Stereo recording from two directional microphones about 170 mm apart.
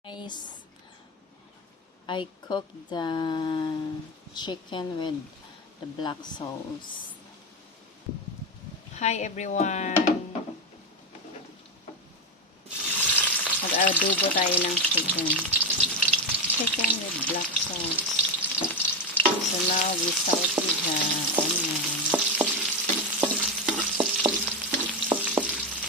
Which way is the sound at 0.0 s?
25° left (ahead or behind).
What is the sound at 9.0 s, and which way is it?
Speech, 40° left (ahead or behind).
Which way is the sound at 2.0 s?
25° left (ahead or behind).